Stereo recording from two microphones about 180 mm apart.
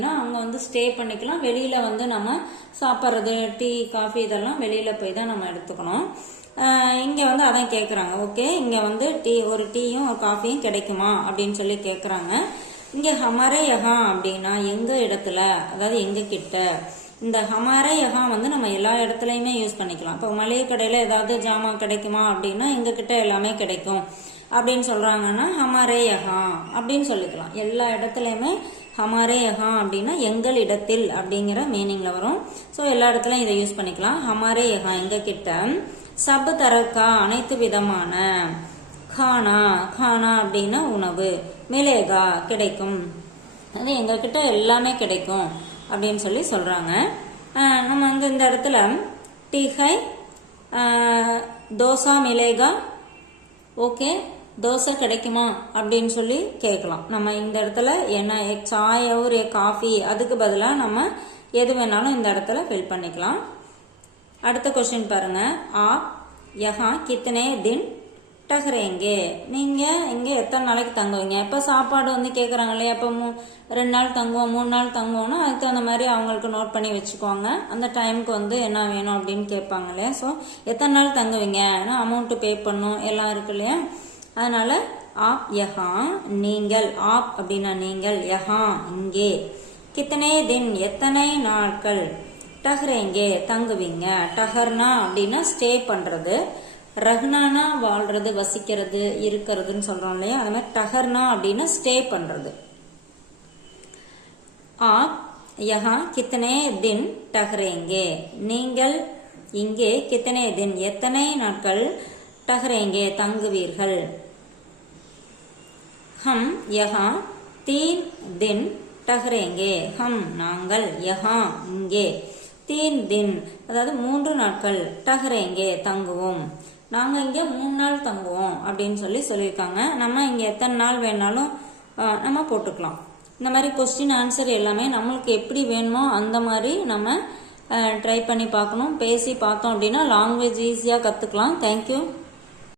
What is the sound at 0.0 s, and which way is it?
A woman's voice, 35° left (ahead or behind).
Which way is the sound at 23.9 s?
35° left (ahead or behind).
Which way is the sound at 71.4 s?
25° left (ahead or behind).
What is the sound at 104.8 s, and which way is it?
A woman's voice, 35° left (ahead or behind).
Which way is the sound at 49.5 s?
30° left (ahead or behind).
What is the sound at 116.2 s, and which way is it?
A woman's voice, 35° left (ahead or behind).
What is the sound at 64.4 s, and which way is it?
A woman's voice, 30° left (ahead or behind).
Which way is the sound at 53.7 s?
30° left (ahead or behind).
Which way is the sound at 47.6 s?
35° left (ahead or behind).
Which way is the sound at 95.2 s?
35° left (ahead or behind).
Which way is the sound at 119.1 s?
30° left (ahead or behind).